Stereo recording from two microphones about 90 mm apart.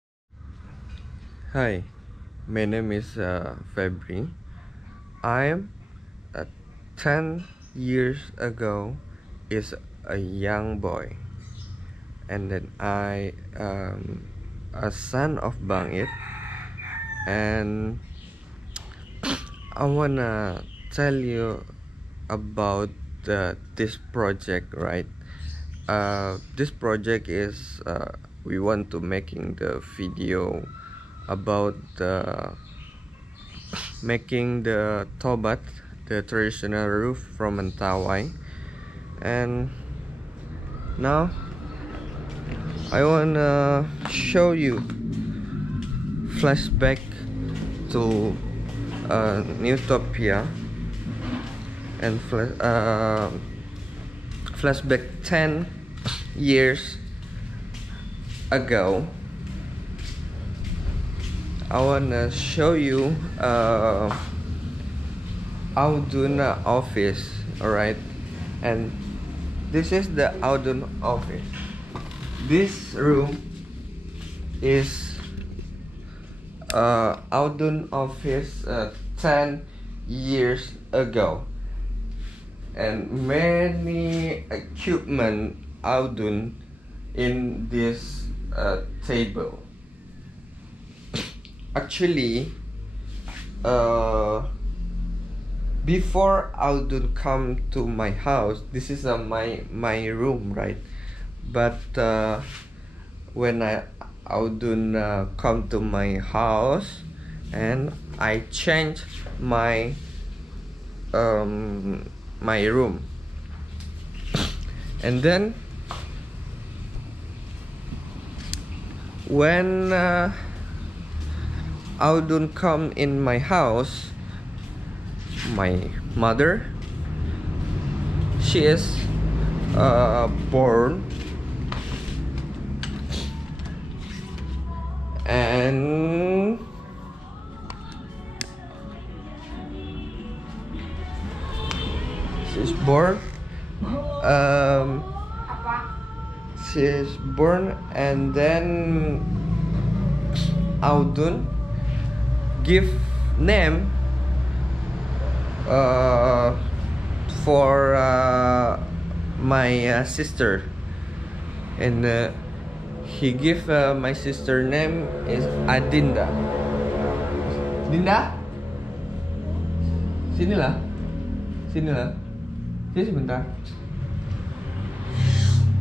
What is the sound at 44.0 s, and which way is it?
Speech, 10° right (ahead or behind).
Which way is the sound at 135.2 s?
5° right (ahead or behind).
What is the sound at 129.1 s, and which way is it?
Vehicle, 20° right (ahead or behind).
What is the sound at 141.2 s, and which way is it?
Music, 5° right (ahead or behind).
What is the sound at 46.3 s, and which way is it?
A man's voice, 10° right (ahead or behind).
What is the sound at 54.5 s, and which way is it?
Speech, 10° right (ahead or behind).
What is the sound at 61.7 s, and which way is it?
Speech, 10° right (ahead or behind).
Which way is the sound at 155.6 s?
10° right (ahead or behind).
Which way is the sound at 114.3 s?
5° right (ahead or behind).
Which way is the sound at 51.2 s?
15° right (ahead or behind).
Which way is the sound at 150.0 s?
5° right (ahead or behind).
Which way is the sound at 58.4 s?
10° right (ahead or behind).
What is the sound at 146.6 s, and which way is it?
Speech, 10° right (ahead or behind).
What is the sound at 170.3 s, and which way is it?
Speech, 10° right (ahead or behind).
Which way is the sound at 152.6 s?
10° right (ahead or behind).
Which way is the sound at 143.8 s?
10° right (ahead or behind).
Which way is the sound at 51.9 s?
10° right (ahead or behind).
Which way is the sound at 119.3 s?
10° right (ahead or behind).